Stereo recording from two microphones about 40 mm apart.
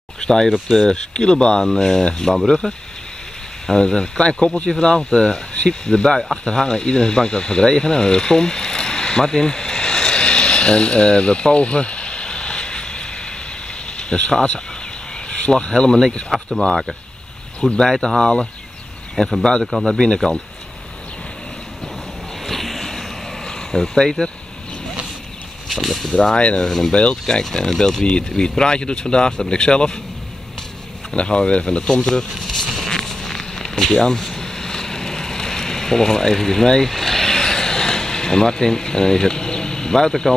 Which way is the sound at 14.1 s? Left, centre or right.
Left.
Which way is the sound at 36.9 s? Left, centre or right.
Centre.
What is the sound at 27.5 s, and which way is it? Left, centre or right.
Speech, centre.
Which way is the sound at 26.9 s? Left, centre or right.
Left.